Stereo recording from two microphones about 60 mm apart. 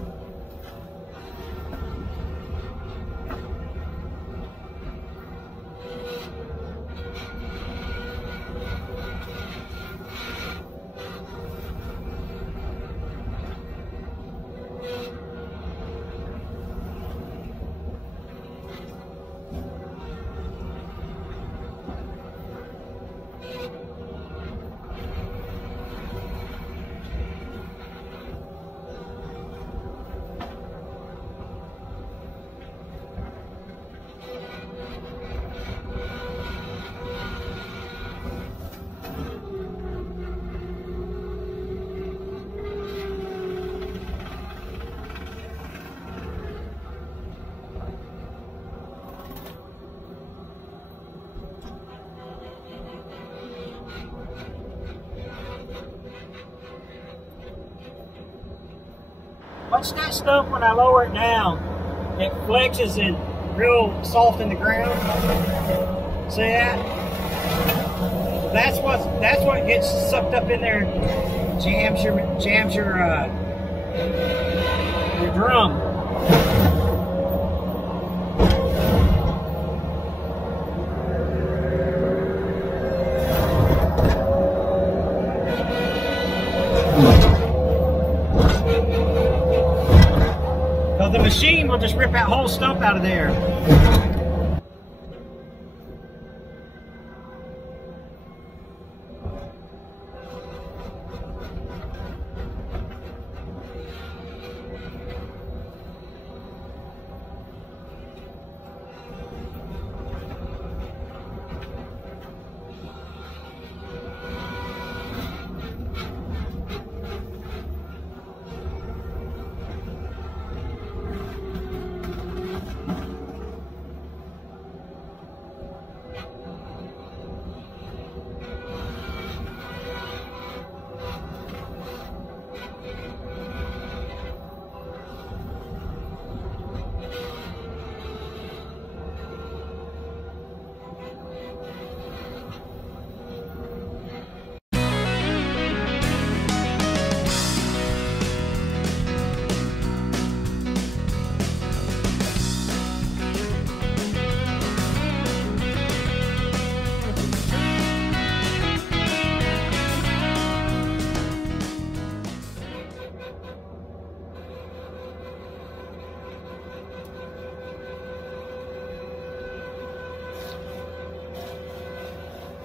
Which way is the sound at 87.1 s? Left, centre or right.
Left.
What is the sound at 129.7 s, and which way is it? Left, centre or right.
Music, right.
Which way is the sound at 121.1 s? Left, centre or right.
Right.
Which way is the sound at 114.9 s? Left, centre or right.
Right.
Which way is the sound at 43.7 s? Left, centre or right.
Right.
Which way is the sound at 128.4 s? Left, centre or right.
Right.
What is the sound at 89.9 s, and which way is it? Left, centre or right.
Music, left.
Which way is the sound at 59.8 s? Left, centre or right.
Centre.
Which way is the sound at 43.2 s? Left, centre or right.
Right.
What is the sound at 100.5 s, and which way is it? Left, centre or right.
Vehicle, centre.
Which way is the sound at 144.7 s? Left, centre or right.
Centre.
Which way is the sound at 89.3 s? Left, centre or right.
Left.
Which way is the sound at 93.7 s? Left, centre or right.
Left.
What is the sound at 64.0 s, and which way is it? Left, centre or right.
Speech, centre.